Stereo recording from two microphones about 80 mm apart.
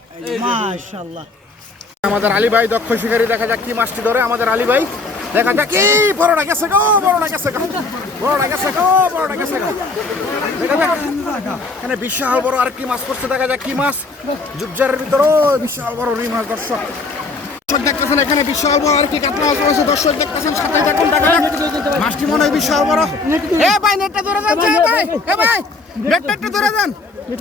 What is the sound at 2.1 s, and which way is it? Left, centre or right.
Speech, right.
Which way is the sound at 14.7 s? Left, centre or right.
Centre.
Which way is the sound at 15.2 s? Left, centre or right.
Right.